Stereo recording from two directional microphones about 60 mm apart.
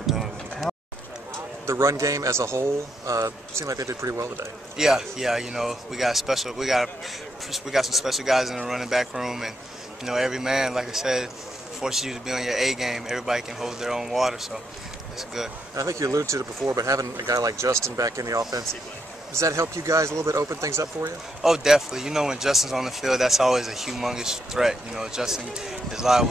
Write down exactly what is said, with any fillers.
The run game as a whole uh, seemed like they did pretty well today. Yeah, yeah. You know, we got special. We got we got some special guys in the running back room, and you know, every man, like I said, forces you to be on your A game. Everybody can hold their own water, so it's good. And I think you alluded to it before, but having a guy like Justin back in the offense, does that help you guys a little bit open things up for you? Oh, definitely. You know, when Justin's on the field, that's always a humongous threat. You know, Justin is liable.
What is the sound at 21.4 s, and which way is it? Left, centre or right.
Speech, centre.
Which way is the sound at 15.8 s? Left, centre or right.
Right.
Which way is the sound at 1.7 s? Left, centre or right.
Right.